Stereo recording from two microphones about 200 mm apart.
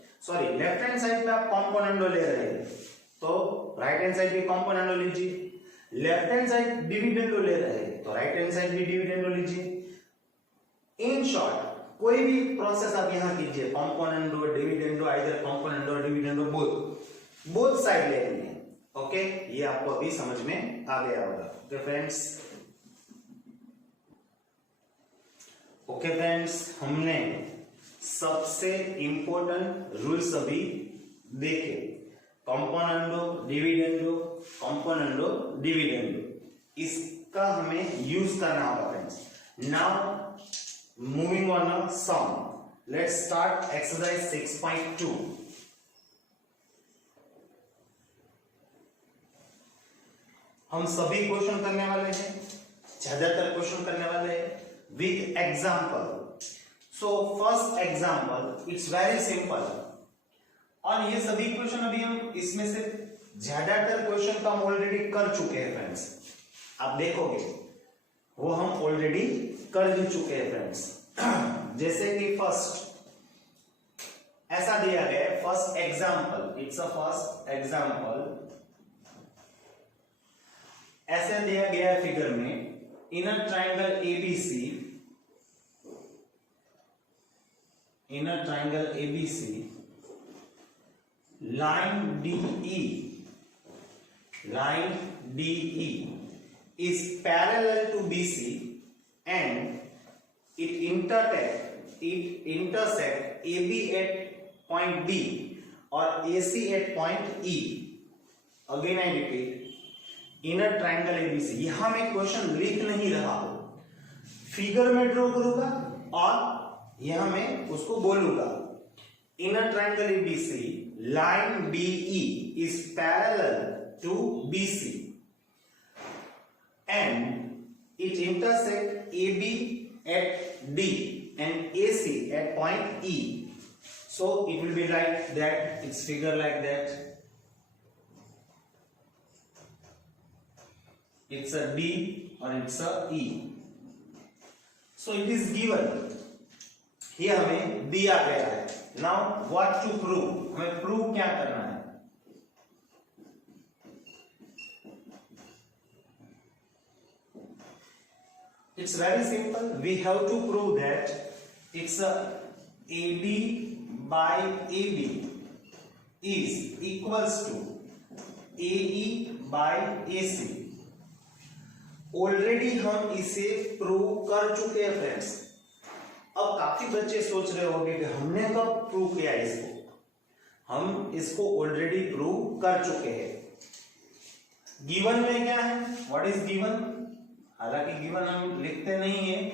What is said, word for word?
Sorry left hand side में आप componendo ले रहे हैं तो राइट हैंड साइड भी कॉम्पोनेंडो लीजिए, लेफ्ट हैंड साइड डिविडेंडो ले रहे हैं तो राइट हैंड साइड भी डिविडेंडो लीजिए। इन शॉर्ट कोई भी प्रोसेस आप यहां कीजिए, componendo dividendo, either componendo dividendo, both both side ले लेंगे। ओके, ये आपको अभी समझ में आ गया होगा। ओके फ्रेंड्स, ओके फ्रेंड्स, हमने सबसे इंपॉर्टेंट रूल्स अभी देखे, कॉम्पोनेंडो डिविडेंडो, कॉम्पोनेंडो डिविडेंडो, इसका हमें यूज करना होगा friends. Now moving on a sum, let's start exercise six point two. हम सभी क्वेश्चन करने वाले हैं, ज्यादातर क्वेश्चन करने वाले हैं with example. So first example, it's very simple. और ये सभी क्वेश्चन अभी हम इसमें से ज्यादातर क्वेश्चन तो हम ऑलरेडी कर चुके हैं फ्रेंड्स, आप देखोगे वो हम ऑलरेडी कर भी चुके हैं फ्रेंड्स। जैसे कि फर्स्ट ऐसा दिया गया है, first example, it's a first example, ऐसे दिया गया है फिगर में, इन a triangle ABC, in a triangle ABC, line DE, line DE is parallel to B C and it intersect it intersect A B at point B or A C at point E. Again I repeat, in a triangle A B C. यहां मैं question लिख नहीं रहा हूं, figure में draw करूंगा और यहां मैं उसको बोलूंगा। In a triangle A B C, line D E is parallel to B C. And it intersect A B at D and A C at point E. So it will be like that, it's figure like that. It's a D or it's a E. So it is given. ये हमें दिया गया है। Now what to prove? हमें prove क्या करना है? It's very simple. We have to prove that it's a A D by A B is equals to A E by A C. Already हम इसे प्रूव कर चुके हैं फ्रेंड्स। अब काफी बच्चे सोच रहे होंगे कि हमने कब प्रूव किया इसको, हम इसको ऑलरेडी प्रूव कर चुके हैं। गिवन में क्या है, व्हाट इज गिवन, हालांकि गिवन हम लिखते नहीं है,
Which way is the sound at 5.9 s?
15° right (ahead or behind).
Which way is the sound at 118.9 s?
15° left (ahead or behind).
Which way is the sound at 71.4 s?
Centre (ahead or behind).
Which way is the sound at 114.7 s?
Centre (ahead or behind).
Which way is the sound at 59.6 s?
Centre (ahead or behind).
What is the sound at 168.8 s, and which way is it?
A man's voice, centre (ahead or behind).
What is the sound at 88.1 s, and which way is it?
A man's voice, centre (ahead or behind).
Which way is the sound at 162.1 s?
Centre (ahead or behind).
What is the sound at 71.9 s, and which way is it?
A man's voice, 15° left (ahead or behind).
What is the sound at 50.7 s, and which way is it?
A man's voice, centre (ahead or behind).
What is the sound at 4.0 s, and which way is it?
A man's voice, centre (ahead or behind).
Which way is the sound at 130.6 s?
15° left (ahead or behind).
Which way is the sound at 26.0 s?
Centre (ahead or behind).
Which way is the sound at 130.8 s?
Centre (ahead or behind).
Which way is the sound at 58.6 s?
15° right (ahead or behind).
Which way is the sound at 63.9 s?
Centre (ahead or behind).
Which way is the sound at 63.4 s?
15° right (ahead or behind).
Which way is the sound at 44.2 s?
Centre (ahead or behind).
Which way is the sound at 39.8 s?
Centre (ahead or behind).